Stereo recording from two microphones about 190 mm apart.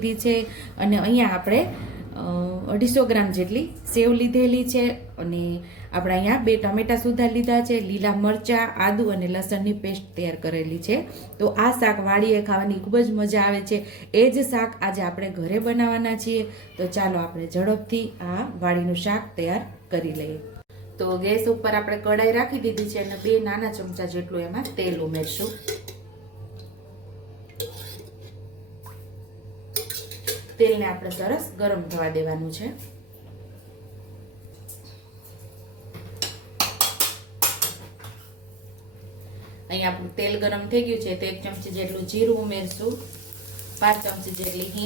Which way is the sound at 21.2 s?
70° right (ahead or behind).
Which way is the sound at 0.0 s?
55° right (ahead or behind).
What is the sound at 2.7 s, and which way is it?
A woman's voice, 55° right (ahead or behind).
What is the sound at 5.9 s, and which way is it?
A woman's voice, 60° right (ahead or behind).